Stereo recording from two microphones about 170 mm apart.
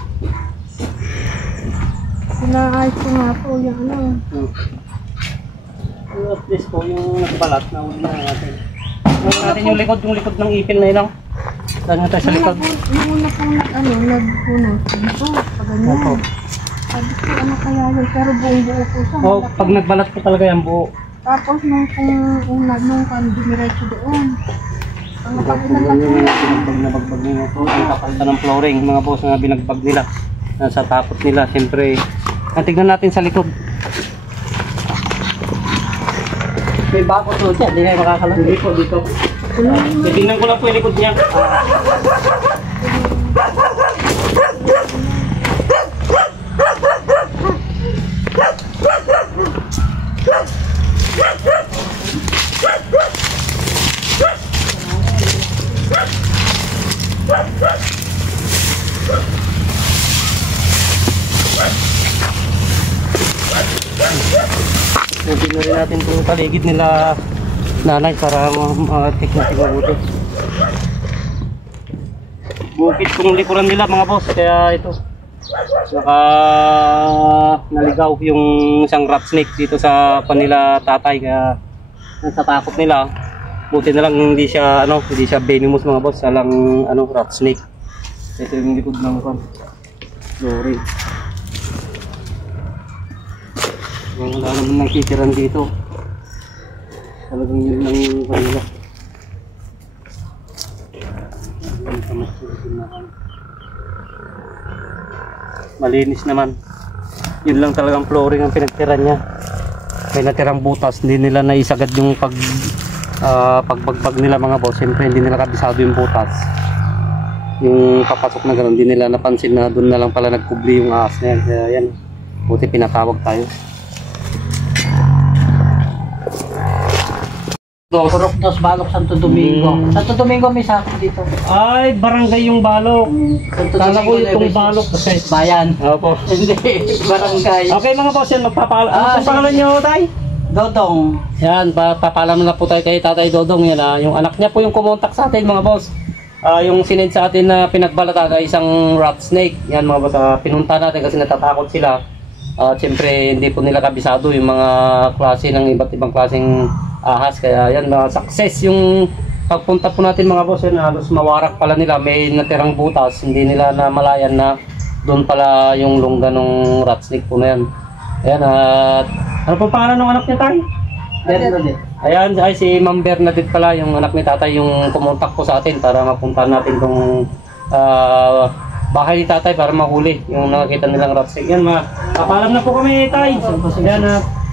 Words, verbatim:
Sinaayos ko nga po yung ano. Ano at least po yung nagbalat na uli na natin. Ano natin yung likod, yung likod ng ipil na ilang. Dahil nga tayo sa likod. Yung una pong nag ano, nagpuno. Ito, paganyan. Opo. Sabi ko ano kaya yun, pero buong buo po siya. Oh, pag nagbalat po talaga yan buo. Tapos nung kung una, nung kan dumiretso doon. Ang napagilan lang po yun. Pag nabagbag nila po, ang kapalitan ng flooring, mga boss na binagbag nila. Nasa tapot nila, siyempre. Tignan natin sa likod. May bakot po siya, hindi na makakalang. Hindi po, dito. Tignan ko lang po yung likod niya. Tignan rin natin itong paligid nila nanay para ma-check natin mabuti. Bukit kung likuran nila mga boss, kaya ito naka naligaw yung isang rat snake dito sa kanila tatay, kaya nasa takot nila. Buti na lang hindi siya ano, hindi siya venomous mga boss, salang ano rat snake. Ito yung likod ng kan. Sorry. Wala naman nang titiran dito. Talagang yun lang yung kanila. Malinis naman. Yun lang talagang flooring ang pinagtiran niya. May natirang butas, hindi nila naisagad yung pag uh, pagbagbag nila mga boss. Siyempre hindi nila kabisado yung butas. Yung papasok na gano'n, hindi nila napansin na doon na lang pala nagkubli yung ahas na yan. Kaya yan, buti pinatawag tayo. Kurok dos Balok, Santo Domingo. Hmm. Santo Domingo may sakop dito. Ay, barangay yung Balok. Santo Domingo. Kala ko itong Balok kasi bayan. Opo. Hindi, barangay. Okay mga boss, yan magpapaalam. Ah, ano pangalan nyo, tay? Dodong. Yan, papaalam na po tayo kay Tatay Dodong. Yan ah. Yung anak niya po yung kumontak sa atin mga boss. Uh, yung sinend sa atin na pinagbalata ay isang rat snake. Yan mga boss, uh, pinunta natin kasi natatakot sila. At uh, siyempre hindi po nila kabisado yung mga klase ng iba't ibang klaseng ahas, kaya yan, uh, success yung pagpunta po natin mga boss. Yan, halos mawarak pala nila, may natirang butas, hindi nila na malayan na doon pala yung lungga ng rat snake po na yan. Ayan, at uh, ano po pangalan ng anak niya tayo? Bernadette. Ayan, ay si Ma'am Bernadette pala yung anak ni tatay, yung kumontak po sa atin para mapunta natin kung uh, bahay ni tatay para mahuli yung nakakita nilang rat snake. Yan, ma, kapalam na po kami tay. Yan, uh,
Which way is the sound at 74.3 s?
25° left (ahead or behind).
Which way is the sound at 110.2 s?
15° right (ahead or behind).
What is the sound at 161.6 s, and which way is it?
A man's voice, 25° right (ahead or behind).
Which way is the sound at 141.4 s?
25° right (ahead or behind).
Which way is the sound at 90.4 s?
10° right (ahead or behind).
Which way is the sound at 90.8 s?
Centre (ahead or behind).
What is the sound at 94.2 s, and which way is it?
Speech, centre (ahead or behind).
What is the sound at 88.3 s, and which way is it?
Speech, centre (ahead or behind).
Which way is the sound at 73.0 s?
5° right (ahead or behind).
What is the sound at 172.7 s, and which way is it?
A man's voice, 25° right (ahead or behind).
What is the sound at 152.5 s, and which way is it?
Speech, 30° right (ahead or behind).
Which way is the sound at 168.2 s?
25° right (ahead or behind).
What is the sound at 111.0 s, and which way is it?
Speech, 5° right (ahead or behind).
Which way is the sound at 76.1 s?
5° right (ahead or behind).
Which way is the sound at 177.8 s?
25° right (ahead or behind).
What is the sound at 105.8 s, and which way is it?
Speech, centre (ahead or behind).